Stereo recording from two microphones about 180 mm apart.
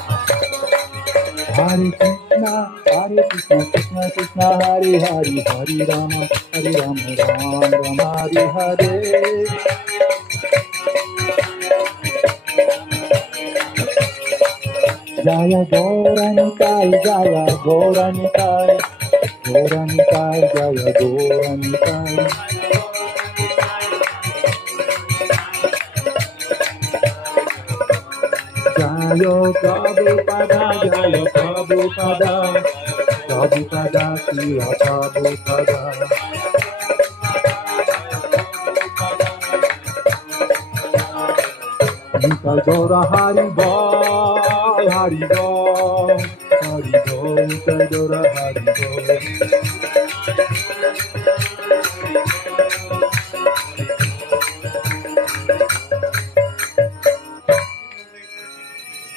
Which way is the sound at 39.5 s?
25° left (ahead or behind).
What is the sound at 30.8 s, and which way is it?
Music, 20° left (ahead or behind).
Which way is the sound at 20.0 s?
10° right (ahead or behind).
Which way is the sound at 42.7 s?
40° left (ahead or behind).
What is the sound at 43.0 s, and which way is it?
Music, 25° left (ahead or behind).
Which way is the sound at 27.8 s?
15° left (ahead or behind).